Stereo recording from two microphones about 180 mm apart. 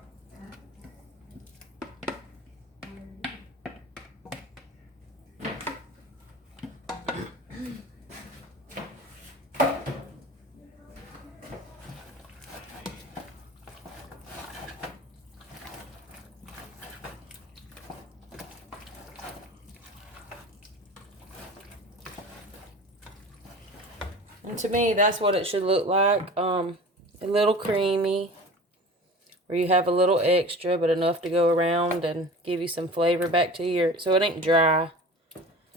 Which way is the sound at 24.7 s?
45° right (ahead or behind).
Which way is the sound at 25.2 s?
30° right (ahead or behind).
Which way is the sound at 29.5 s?
35° right (ahead or behind).